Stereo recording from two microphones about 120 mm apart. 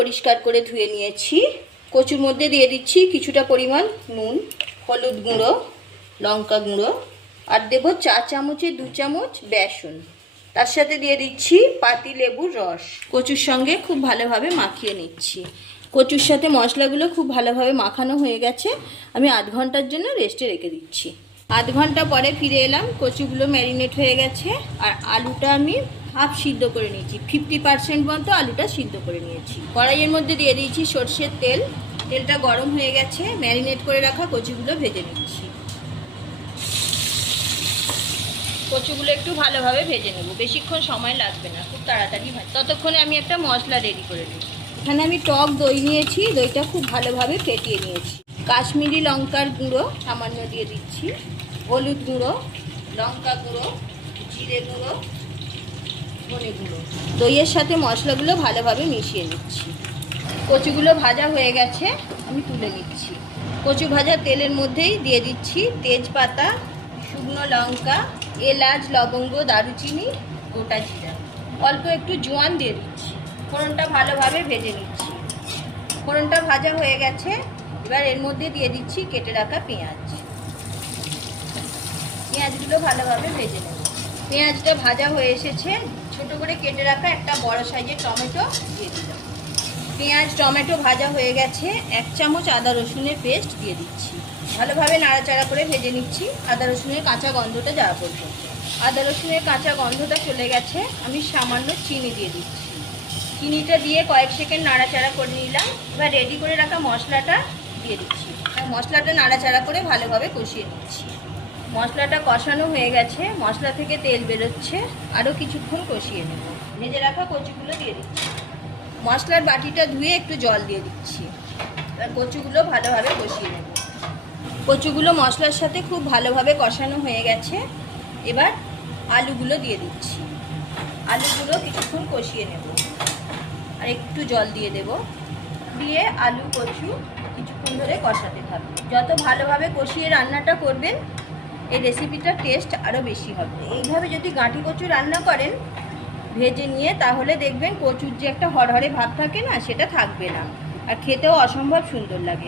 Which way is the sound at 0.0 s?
90° left.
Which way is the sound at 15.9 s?
60° left (ahead or behind).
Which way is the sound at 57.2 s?
40° left (ahead or behind).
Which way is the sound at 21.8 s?
50° left (ahead or behind).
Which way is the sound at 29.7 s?
80° left.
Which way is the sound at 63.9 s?
90° left.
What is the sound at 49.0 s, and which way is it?
Speech, 5° right (ahead or behind).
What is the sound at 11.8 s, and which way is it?
A woman's voice, 90° left.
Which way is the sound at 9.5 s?
90° left.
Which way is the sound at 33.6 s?
90° left.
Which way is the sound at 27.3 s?
80° left.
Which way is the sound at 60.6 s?
90° left.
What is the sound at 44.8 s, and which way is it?
A woman's voice, 45° left (ahead or behind).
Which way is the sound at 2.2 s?
90° left.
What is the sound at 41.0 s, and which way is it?
A woman's voice, 80° left.